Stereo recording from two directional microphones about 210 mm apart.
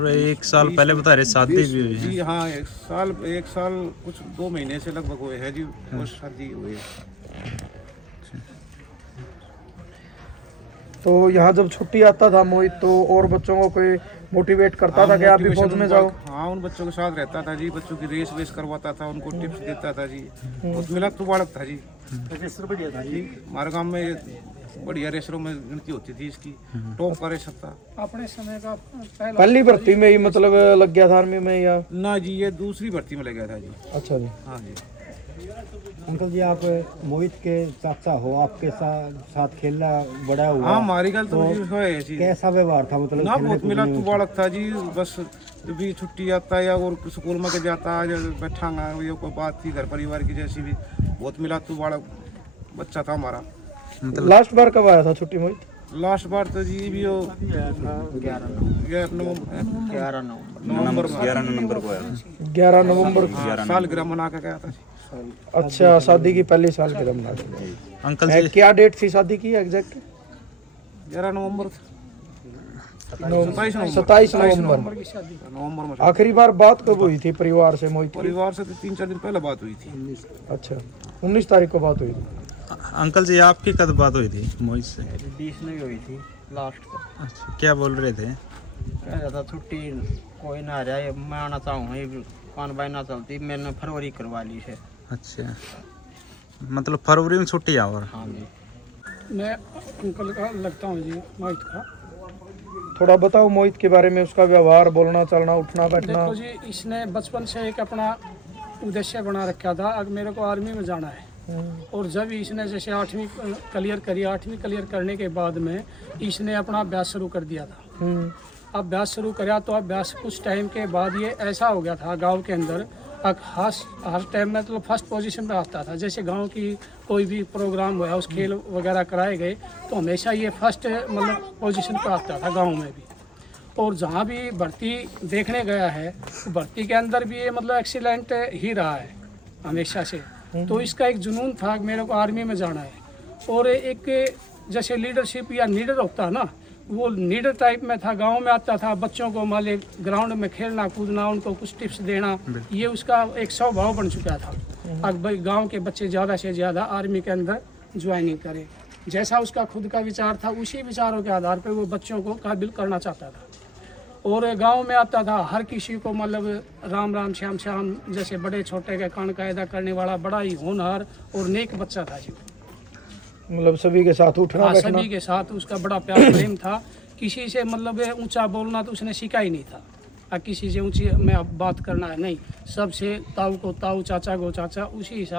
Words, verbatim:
एक साल पहले बता रहे शादी भी हुई है जी। हाँ, एक साल एक साल कुछ दो महीने से लगभग हुए है जी। वो शादी हुई है। तो यहाँ जब छुट्टी आता था मोहित तो और बच्चों को कोई मोटिवेट करता था कि आप भी फौज में जाओ? हाँ, उन बच्चों के साथ रहता था जी। बच्चों की रेस वेस करवाता था, उनको टिप्स देता था जी। बहुत मिला तो बालक था जी। बढ़िया था जी। हमारे गाँव में बढ़िया रेसरों में गिनती होती थी इसकी। टॉप का रेसर था अपने समय का। पहली भर्ती में ही मतलब लग गया था आर्मी में या ना जी? ये दूसरी भर्ती में लग गया था जी। अच्छा जी। हाँ जी। अंकल जी, आप मोहित के चाचा हो, आपके साथ साथ खेलना बड़ा हुआ। हाँ, हमारी गल तो, तो है जी। कैसा व्यवहार था मतलब? ना, बहुत मिला तो बालक था जी। बस जब भी छुट्टी आता या और स्कूल में के जाता या बैठांगा या कोई बात थी घर परिवार की जैसी भी, बहुत मिला तो बालक बच्चा था हमारा। लास्ट बार कब आया था छुट्टी मोहित? लास्ट बार तो जी भी वो ग्यारह नवंबर ग्यारह नवंबर को आया। ग्यारह नवंबर सालगिरह मना के गया था। अच्छा, शादी की पहली सालगिरह मना के। अंकल जी, क्या डेट थी शादी की एग्जैक्ट? ग्यारह नवंबर सत्ताईस नवंबर। आखिरी बार बात कब हुई थी परिवार से मोहित? परिवार से तो तीन चार दिन पहले बात हुई थी। अच्छा, उन्नीस तारीख को बात हुई थी। अंकल जी, आपकी कब बात हुई थी मोहित से? बीस में हुई थी लास्ट को। अच्छा, क्या बोल रहे थे? कह रहा था छुट्टी कोई ना रहा, मैं आना चाहूँ, कौन भाई ना चलती, मैंने फरवरी करवा ली है। अच्छा, मतलब फरवरी में छुट्टी आ? और हाँ जी। मैं अंकल का लगता हूँ जी मोहित का। थोड़ा बताओ मोहित के बारे में, उसका व्यवहार, बोलना चलना, उठना बैठना। देखो जी, इसने बचपन से एक अपना उद्देश्य बना रखा था, अब मेरे को आर्मी में जाना है। और जब इसने जैसे आठवीं क्लियर करी, आठवीं क्लियर करने के बाद में इसने अपना अभ्यास शुरू कर दिया था। अभ्यास शुरू करा तो अभ्यास कुछ टाइम के बाद ये ऐसा हो गया था गांव के अंदर, हर हर टाइम में मतलब फर्स्ट पोजीशन पे आता था। जैसे गांव की कोई भी प्रोग्राम हुआ, उस खेल वगैरह कराए गए तो हमेशा ये फर्स्ट मतलब पोजीशन पे आता था गाँव में भी। और जहाँ भी भर्ती देखने गया है, भर्ती के अंदर भी ये मतलब एक्सीलेंट ही रहा है हमेशा से। तो इसका एक जुनून था कि मेरे को आर्मी में जाना है। और एक जैसे लीडरशिप या लीडर होता है ना, वो लीडर टाइप में था। गांव में आता था, बच्चों को मान ली ग्राउंड में खेलना कूदना, उनको कुछ टिप्स देना, ये उसका एक स्वभाव बन चुका था। अब भाई गाँव के बच्चे ज़्यादा से ज़्यादा आर्मी के अंदर ज्वाइनिंग करें, जैसा उसका खुद का विचार था, उसी विचारों के आधार पर वो बच्चों को काबिल करना चाहता था। और गांव में आता था, हर किसी को मतलब राम राम श्याम श्याम जैसे बड़े छोटे के कान कायदा करने वाला बड़ा ही होनहार और नेक बच्चा था जी। मतलब सभी के साथ उठना बैठना, सभी के साथ उसका बड़ा प्यार प्रेम था। किसी से मतलब ऊंचा बोलना तो उसने सीखा ही नहीं था, किसी से ऊंची में बात करना है नहीं, सबसे ताऊ को ताऊ, चाचा को चाचा, उसी हिसाब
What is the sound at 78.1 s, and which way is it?
A man's voice, centre (ahead or behind).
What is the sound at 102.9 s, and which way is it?
Speech, 40° right (ahead or behind).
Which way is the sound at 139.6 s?
Centre (ahead or behind).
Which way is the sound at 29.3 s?
40° right (ahead or behind).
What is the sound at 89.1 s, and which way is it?
A man's voice, centre (ahead or behind).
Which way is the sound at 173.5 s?
35° right (ahead or behind).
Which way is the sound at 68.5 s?
35° right (ahead or behind).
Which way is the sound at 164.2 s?
5° left (ahead or behind).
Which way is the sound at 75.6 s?
5° right (ahead or behind).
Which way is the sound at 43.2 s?
Centre (ahead or behind).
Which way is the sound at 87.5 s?
20° left (ahead or behind).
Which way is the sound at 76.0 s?
30° right (ahead or behind).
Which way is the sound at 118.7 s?
Centre (ahead or behind).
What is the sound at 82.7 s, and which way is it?
A man's voice, 20° left (ahead or behind).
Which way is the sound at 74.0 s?
30° right (ahead or behind).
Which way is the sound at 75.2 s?
15° left (ahead or behind).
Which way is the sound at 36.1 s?
40° right (ahead or behind).